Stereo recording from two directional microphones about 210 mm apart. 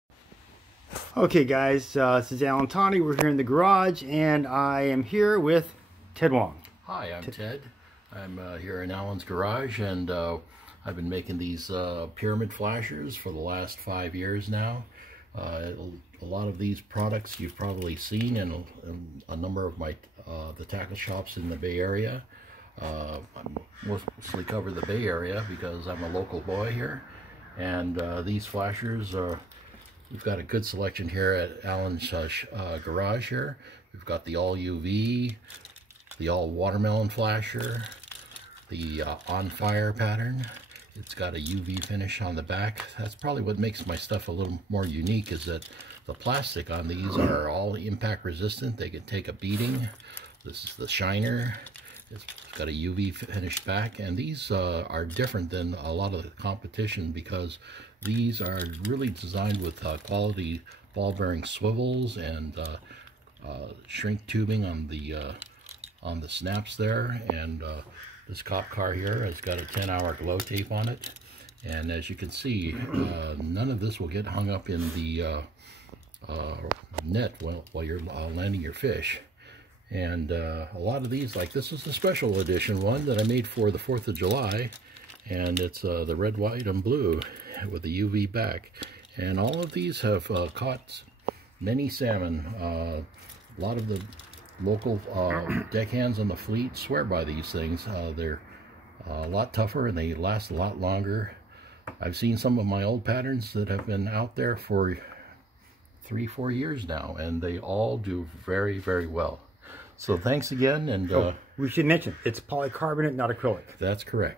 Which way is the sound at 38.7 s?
55° right (ahead or behind).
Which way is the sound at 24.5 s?
10° right (ahead or behind).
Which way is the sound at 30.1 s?
40° right (ahead or behind).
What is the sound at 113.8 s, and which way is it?
Speech, 55° right (ahead or behind).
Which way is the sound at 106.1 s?
30° right (ahead or behind).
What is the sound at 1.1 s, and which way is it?
Speech, centre (ahead or behind).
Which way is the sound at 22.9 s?
35° right (ahead or behind).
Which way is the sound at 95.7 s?
50° right (ahead or behind).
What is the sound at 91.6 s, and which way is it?
Speech, 45° right (ahead or behind).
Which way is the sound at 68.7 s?
40° right (ahead or behind).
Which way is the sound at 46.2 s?
55° right (ahead or behind).